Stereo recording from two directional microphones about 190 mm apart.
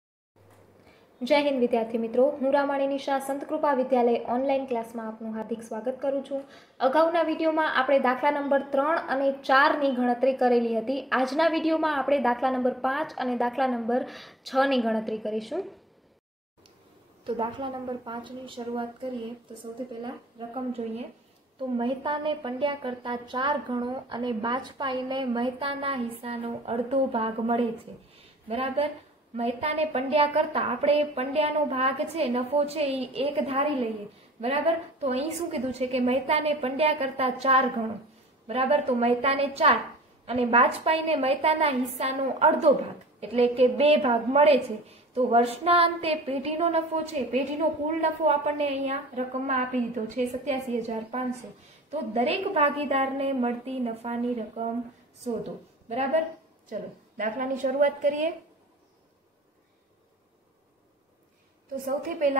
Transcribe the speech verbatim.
जय हिंद विद्यार्थी मित्रों, हूँ रामाणी निशा संतकृपा विद्यालय ऑनलाइन क्लास में आपનું हार्दिक स्वागत करूँ छूँ। अगाउना विडियो में आपणे दाखला नंबर त्रण और चार नी गणतरी करेली हती। आजना विडियो में आपणे दाखला नंबर पांच और दाखला नंबर छ नी गणतरी करीशुं। तो दाखला नंबर पांच नी शरूआत करिए तो सौथी पहला रकम जोईए। तो महेता ने पंड्या करता चार गणो और बाजपाई ने महेताना हिस्सानो अर्धो भाग मळे छे। बराबर, महेता ने पंड्या करता आपणे पंड्यानो भाग छे नफो छे ई एक धारी लईए। बराबर, तो अहीं शुं कीधुं छे के महेता ने पंड्या करता चार गणो। बराबर, तो महेता ने चार अने बाजपाई ने महेताना हिस्सानो अर्धो भाग एटले के बे भाग मळे छे। तो वर्षना अंते पेटीनो नफो छे, पेटीनो कुल नफो आपणे अहींया रकममां आपी दीधो छे सत्यासी हजार पांचसो। तो दरेक भागीदार ने मळती नफानी रकम शोधो। बराबर, चलो दाखलानी शरूआत करिए। तो सौथी पहला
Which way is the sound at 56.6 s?
45° right (ahead or behind).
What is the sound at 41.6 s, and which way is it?
A woman's voice, 35° right (ahead or behind).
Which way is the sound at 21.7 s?
25° right (ahead or behind).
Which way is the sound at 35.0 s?
35° right (ahead or behind).